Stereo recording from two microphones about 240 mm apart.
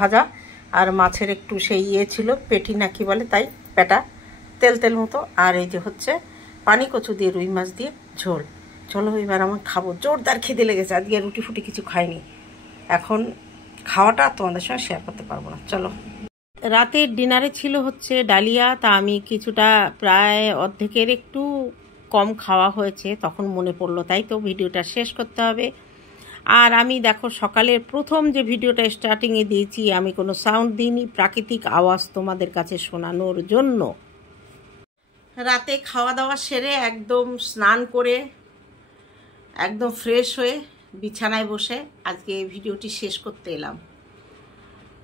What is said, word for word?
ভাজা আর মাছের একটু সেই ইয়ে ছিল, পেটি নাকি বলে, তাই পেটা তেল তেল মতো। আর এই যে হচ্ছে পানি কচু দিয়ে রুই মাছ দিয়ে ঝোল। চলো এবার আমার খাবো, জোরদার খিদে লেগেছে, আজকে রুটি ফুটি কিছু খাইনি। এখন খাওয়াটা তোমাদের সঙ্গে শেয়ার করতে পারবো না। চলো, রাতের ডিনারে ছিল হচ্ছে ডালিয়া, তা আমি কিছুটা প্রায় অর্ধেকের একটু কম খাওয়া হয়েছে, তখন মনে পড়লো, তাই তো ভিডিওটা শেষ করতে হবে। আর আমি দেখো সকালের প্রথম যে ভিডিওটা স্টার্টিংয়ে দিয়েছি, আমি কোনো সাউন্ড দিইনি, প্রাকৃতিক আওয়াজ তোমাদের কাছে শোনানোর জন্য। রাতে খাওয়া দাওয়া সেরে একদম স্নান করে একদম ফ্রেশ হয়ে বিছানায় বসে আজকে ভিডিওটি শেষ করতে এলাম।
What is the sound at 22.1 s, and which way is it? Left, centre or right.
A woman's voice, centre.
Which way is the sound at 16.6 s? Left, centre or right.
Centre.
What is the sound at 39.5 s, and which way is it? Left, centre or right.
Speech, centre.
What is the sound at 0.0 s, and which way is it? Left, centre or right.
A woman's voice, centre.